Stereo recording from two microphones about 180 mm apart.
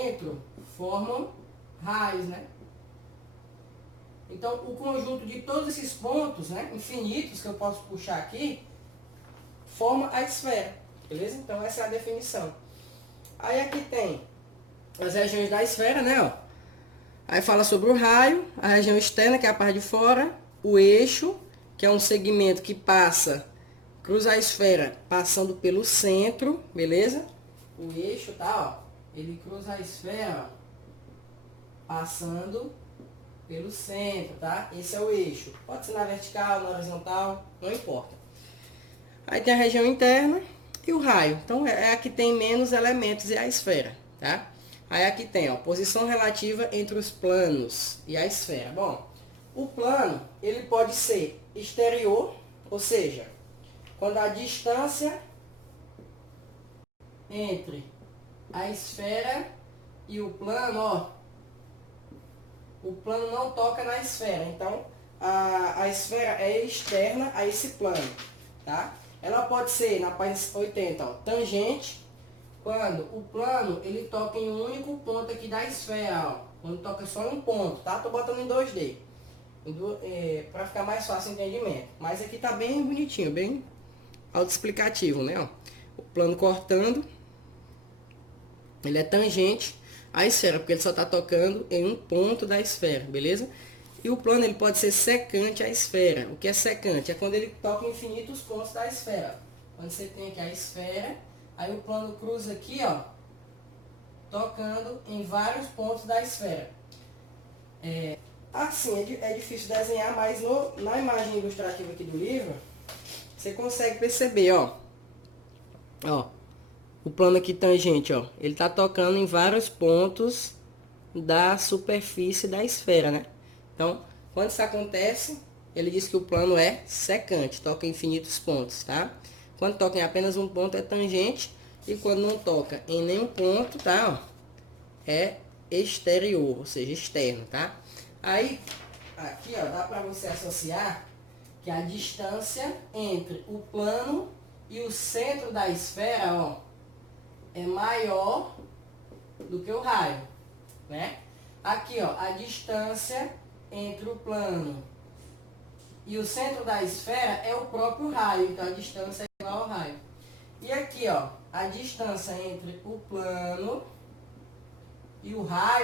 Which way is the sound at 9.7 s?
35° left (ahead or behind).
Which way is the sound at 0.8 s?
15° left (ahead or behind).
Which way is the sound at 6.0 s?
15° left (ahead or behind).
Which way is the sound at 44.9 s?
60° left (ahead or behind).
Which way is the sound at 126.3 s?
50° left (ahead or behind).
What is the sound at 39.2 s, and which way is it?
Speech, 55° left (ahead or behind).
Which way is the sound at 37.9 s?
50° left (ahead or behind).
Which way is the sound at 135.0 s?
50° left (ahead or behind).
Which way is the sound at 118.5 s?
40° left (ahead or behind).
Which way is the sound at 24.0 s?
60° left (ahead or behind).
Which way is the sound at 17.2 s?
60° left (ahead or behind).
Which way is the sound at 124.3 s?
55° left (ahead or behind).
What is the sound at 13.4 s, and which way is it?
A woman's voice, 30° left (ahead or behind).